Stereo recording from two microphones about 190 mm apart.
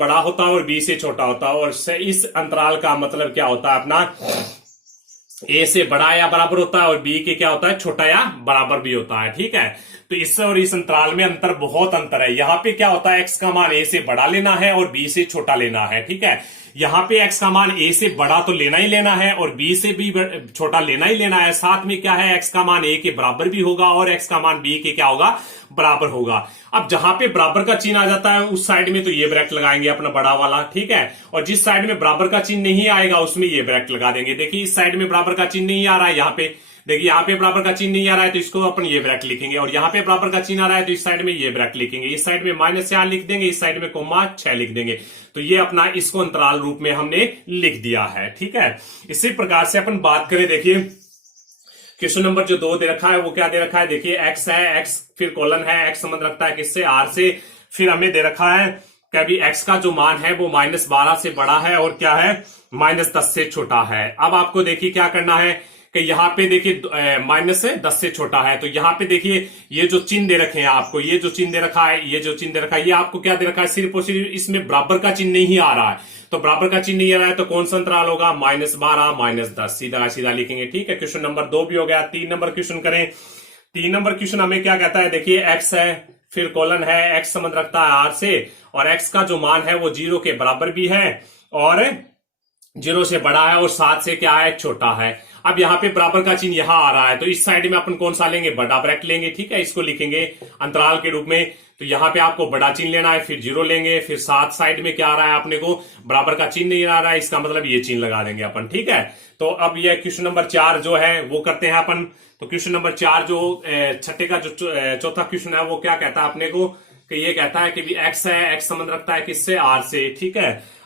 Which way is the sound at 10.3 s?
40° right (ahead or behind).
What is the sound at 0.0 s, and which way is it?
Speech, 35° right (ahead or behind).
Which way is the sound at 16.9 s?
35° right (ahead or behind).